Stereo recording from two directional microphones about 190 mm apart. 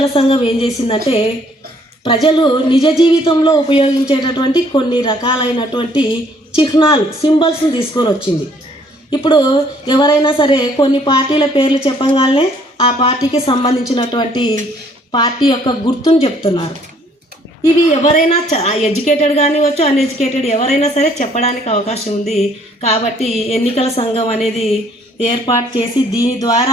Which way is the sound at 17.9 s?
35° left (ahead or behind).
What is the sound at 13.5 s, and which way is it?
Speech, 25° left (ahead or behind).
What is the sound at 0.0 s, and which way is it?
A woman's voice, 30° left (ahead or behind).